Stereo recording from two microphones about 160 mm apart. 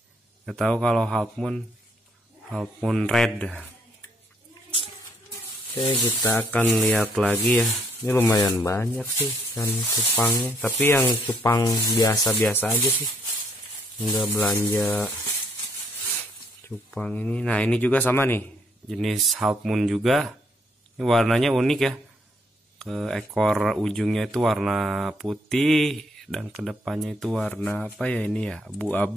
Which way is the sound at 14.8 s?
5° left (ahead or behind).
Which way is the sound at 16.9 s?
10° left (ahead or behind).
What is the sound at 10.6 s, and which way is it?
Speech, 10° left (ahead or behind).